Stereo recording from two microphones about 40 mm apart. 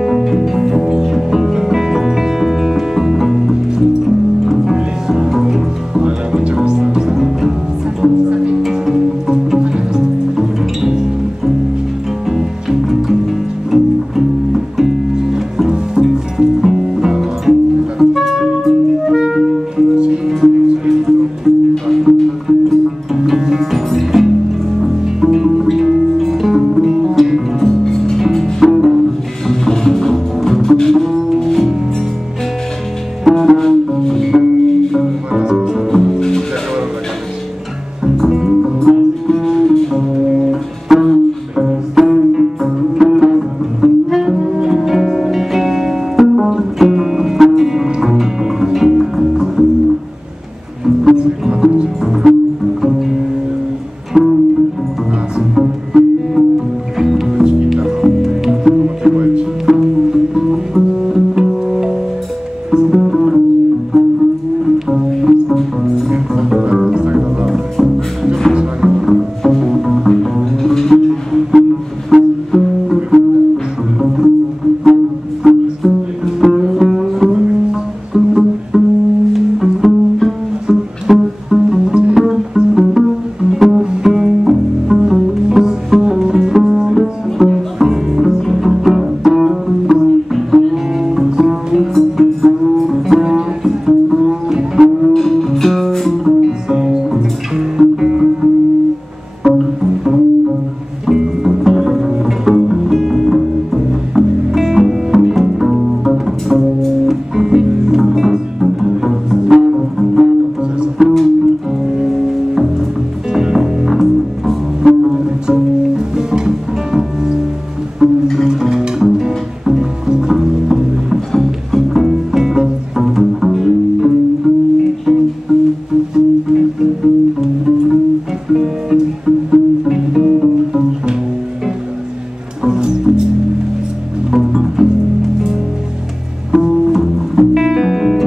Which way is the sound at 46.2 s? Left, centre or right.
Centre.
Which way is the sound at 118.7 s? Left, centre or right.
Centre.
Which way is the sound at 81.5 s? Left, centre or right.
Centre.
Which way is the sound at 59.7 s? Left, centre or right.
Centre.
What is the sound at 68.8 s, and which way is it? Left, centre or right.
Music, centre.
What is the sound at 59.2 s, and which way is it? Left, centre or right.
Music, right.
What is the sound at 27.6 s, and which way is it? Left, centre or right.
Music, centre.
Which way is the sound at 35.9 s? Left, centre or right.
Centre.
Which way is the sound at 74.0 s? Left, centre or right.
Centre.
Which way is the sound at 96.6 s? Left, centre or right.
Centre.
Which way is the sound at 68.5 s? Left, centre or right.
Centre.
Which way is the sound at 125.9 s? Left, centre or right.
Centre.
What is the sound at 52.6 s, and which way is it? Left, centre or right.
Music, centre.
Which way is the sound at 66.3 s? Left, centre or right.
Centre.